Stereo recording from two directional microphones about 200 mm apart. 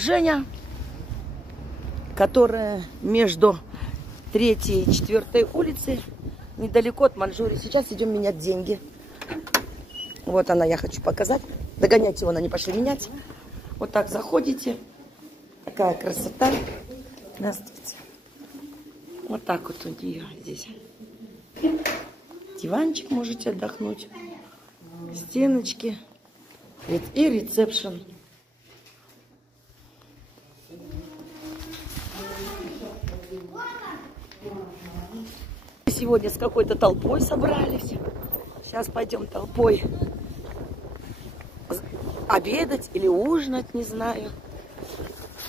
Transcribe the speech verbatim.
Женя, которая между третьей и четвертой улицей, недалеко от Манчжурии. Сейчас идем менять деньги. Вот она, я хочу показать. Догонять его, она не пошли менять. Вот так заходите. Такая красота. Здравствуйте. Вот так вот у нее здесь. Диванчик можете отдохнуть. Стеночки. И ресепшн. Сегодня с какой-то толпой собрались. Сейчас пойдем толпой обедать или ужинать, не знаю.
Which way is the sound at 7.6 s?
25° right (ahead or behind).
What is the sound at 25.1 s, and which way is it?
Speech, 5° right (ahead or behind).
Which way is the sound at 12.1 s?
15° left (ahead or behind).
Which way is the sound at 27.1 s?
5° right (ahead or behind).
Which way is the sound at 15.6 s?
15° right (ahead or behind).